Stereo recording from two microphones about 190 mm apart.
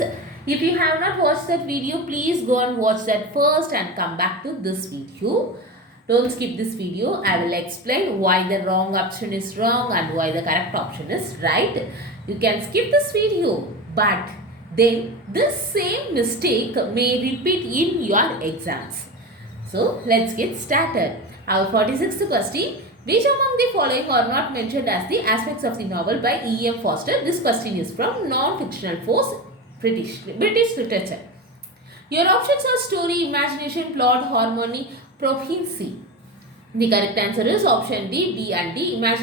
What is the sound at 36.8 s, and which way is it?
A woman's voice, 55° right (ahead or behind).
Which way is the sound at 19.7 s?
50° right (ahead or behind).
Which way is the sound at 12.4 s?
55° right (ahead or behind).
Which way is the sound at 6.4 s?
60° right (ahead or behind).